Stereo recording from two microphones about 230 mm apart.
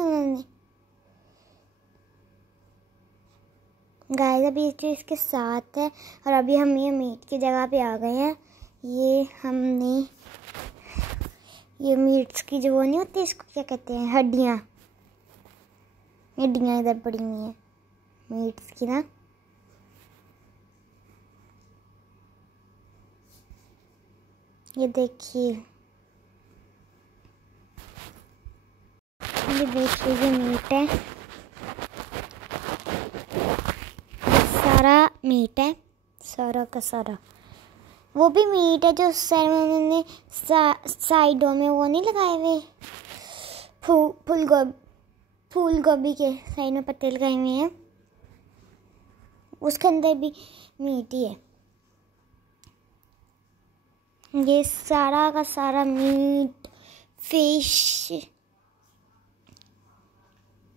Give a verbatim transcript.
Guys अभी ये चीज़ इसके साथ है और अभी हम ये मीट की जगह पे आ गए हैं। ये हमने ये मीट्स की जो वो नहीं होती, इसको क्या कहते हैं, हड्डियाँ हड्डियाँ इधर पड़ी हुई हैं मीट्स की ना। ये देखिए, ये देखिए ये मीट है, सारा मीट है, सारा का सारा। वो भी मीट है जो मैंने सा, साइडों में वो नहीं लगाए हुए, फूल फूल गोभी फूल गोभी के साइड में पत्ते लगाए हुए हैं, उसके अंदर भी मीट ही है। ये सारा का सारा मीट, फिश,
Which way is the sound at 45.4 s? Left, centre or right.
Centre.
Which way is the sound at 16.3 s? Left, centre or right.
Centre.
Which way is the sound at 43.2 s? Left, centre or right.
Right.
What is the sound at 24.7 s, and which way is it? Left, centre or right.
Speech, centre.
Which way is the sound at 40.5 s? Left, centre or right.
Right.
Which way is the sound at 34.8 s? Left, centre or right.
Right.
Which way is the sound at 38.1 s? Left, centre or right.
Centre.